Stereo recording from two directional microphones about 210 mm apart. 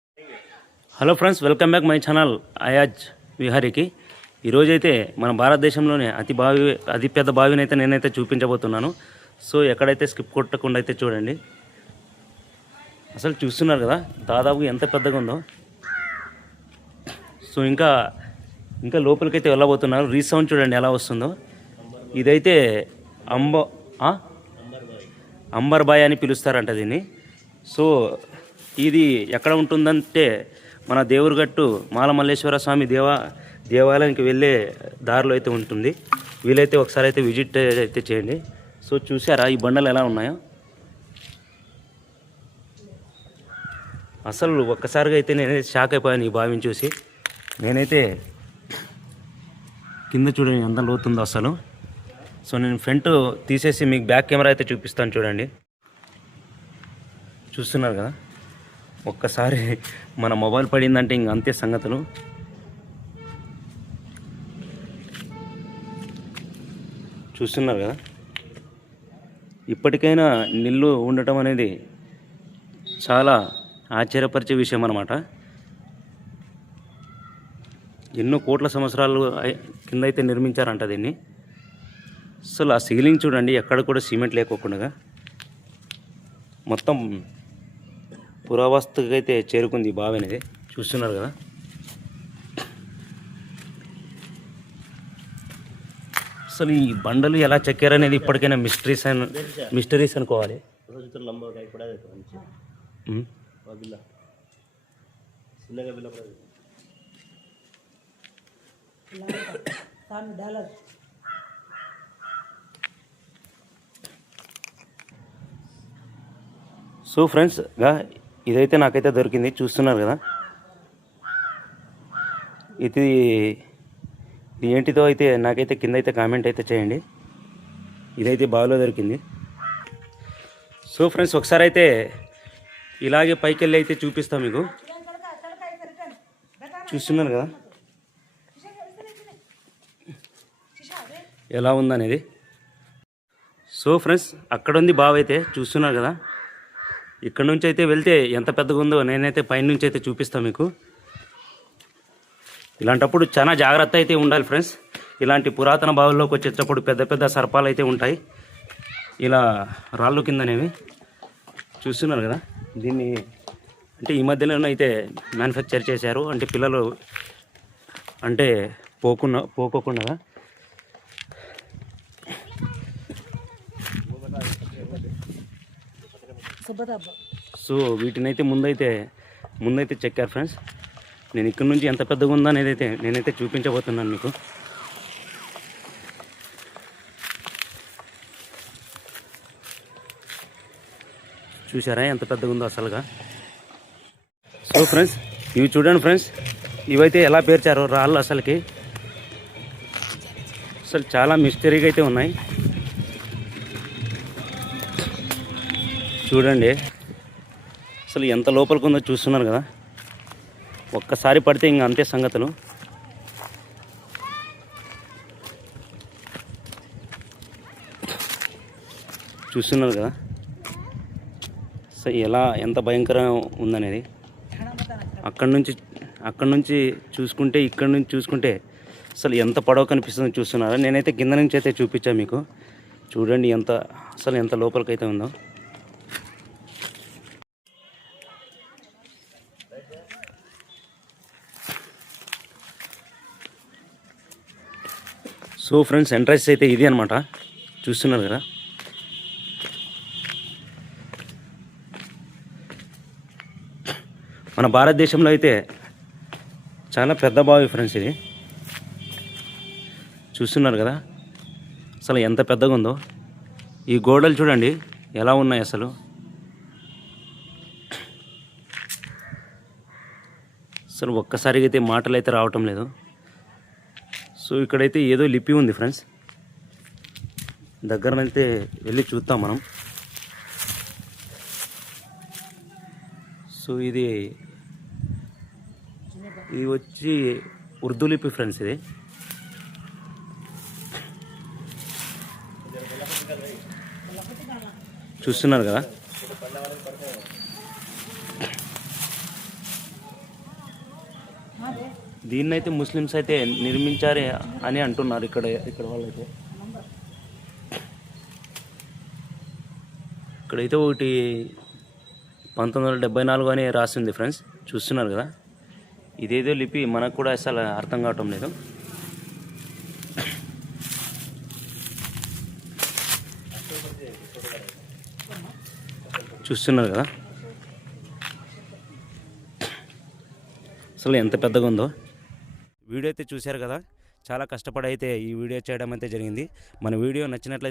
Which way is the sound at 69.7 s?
5° left (ahead or behind).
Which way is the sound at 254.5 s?
5° left (ahead or behind).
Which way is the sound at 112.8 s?
10° left (ahead or behind).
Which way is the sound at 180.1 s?
5° right (ahead or behind).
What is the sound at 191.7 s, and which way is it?
Speech, 10° right (ahead or behind).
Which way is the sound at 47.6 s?
15° left (ahead or behind).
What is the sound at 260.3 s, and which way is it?
A man's voice, 5° left (ahead or behind).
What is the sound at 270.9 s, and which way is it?
Speech, centre (ahead or behind).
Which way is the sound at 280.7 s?
5° right (ahead or behind).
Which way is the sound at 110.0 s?
30° right (ahead or behind).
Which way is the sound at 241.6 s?
15° right (ahead or behind).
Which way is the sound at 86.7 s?
Centre (ahead or behind).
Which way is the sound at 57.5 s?
5° left (ahead or behind).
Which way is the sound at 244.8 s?
15° right (ahead or behind).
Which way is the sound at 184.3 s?
15° right (ahead or behind).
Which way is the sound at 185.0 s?
35° right (ahead or behind).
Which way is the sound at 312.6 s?
Centre (ahead or behind).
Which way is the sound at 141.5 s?
Centre (ahead or behind).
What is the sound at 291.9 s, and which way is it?
Slosh, centre (ahead or behind).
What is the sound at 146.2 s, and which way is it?
Crow, 25° right (ahead or behind).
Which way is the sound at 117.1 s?
5° right (ahead or behind).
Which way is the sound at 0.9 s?
5° right (ahead or behind).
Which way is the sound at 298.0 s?
5° left (ahead or behind).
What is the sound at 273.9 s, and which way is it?
Speech, centre (ahead or behind).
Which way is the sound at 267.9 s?
Centre (ahead or behind).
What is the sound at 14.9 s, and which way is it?
Crow, 10° right (ahead or behind).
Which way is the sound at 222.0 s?
5° right (ahead or behind).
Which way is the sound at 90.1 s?
5° left (ahead or behind).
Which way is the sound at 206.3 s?
Centre (ahead or behind).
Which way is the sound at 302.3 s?
5° left (ahead or behind).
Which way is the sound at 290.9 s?
10° left (ahead or behind).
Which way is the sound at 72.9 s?
5° left (ahead or behind).